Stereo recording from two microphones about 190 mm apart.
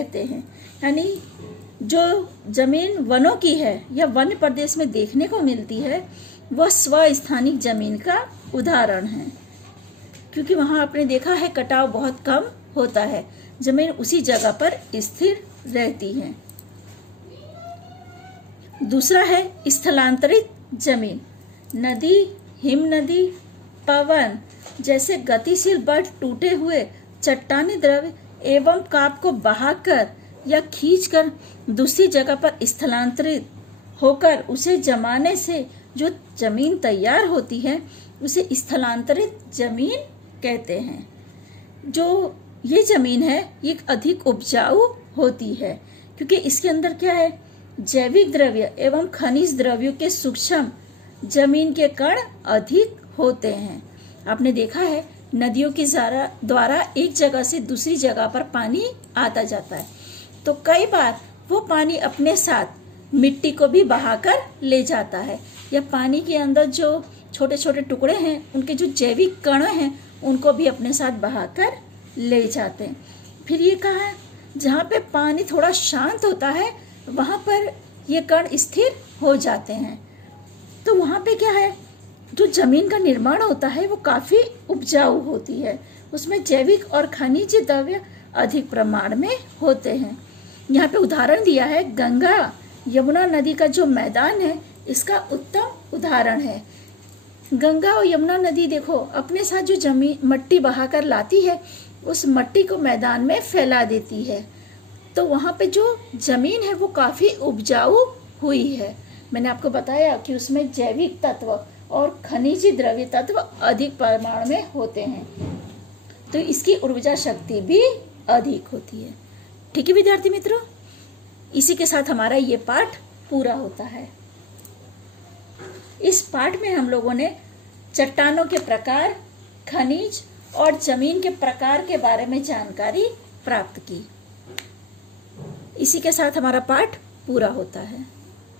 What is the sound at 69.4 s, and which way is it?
A woman's voice, 50° left (ahead or behind).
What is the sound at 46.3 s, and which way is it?
A woman's voice, 50° left (ahead or behind).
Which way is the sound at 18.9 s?
50° left (ahead or behind).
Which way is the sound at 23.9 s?
50° left (ahead or behind).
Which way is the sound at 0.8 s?
50° left (ahead or behind).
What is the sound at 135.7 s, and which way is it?
A woman's voice, 55° left (ahead or behind).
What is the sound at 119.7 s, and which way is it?
A woman's voice, 55° left (ahead or behind).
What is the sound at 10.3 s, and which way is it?
A woman's voice, 50° left (ahead or behind).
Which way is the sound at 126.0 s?
50° left (ahead or behind).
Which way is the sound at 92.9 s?
50° left (ahead or behind).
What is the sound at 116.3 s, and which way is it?
A woman's voice, 50° left (ahead or behind).